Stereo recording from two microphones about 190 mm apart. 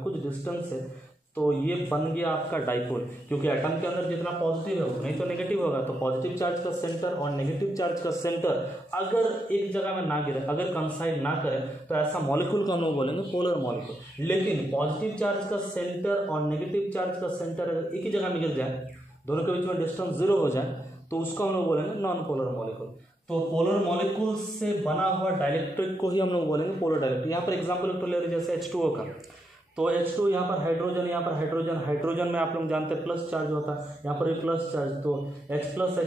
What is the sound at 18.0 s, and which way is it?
A man's voice, centre (ahead or behind).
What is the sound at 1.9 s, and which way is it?
A man's voice, 10° left (ahead or behind).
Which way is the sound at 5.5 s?
5° left (ahead or behind).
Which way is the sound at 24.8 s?
5° left (ahead or behind).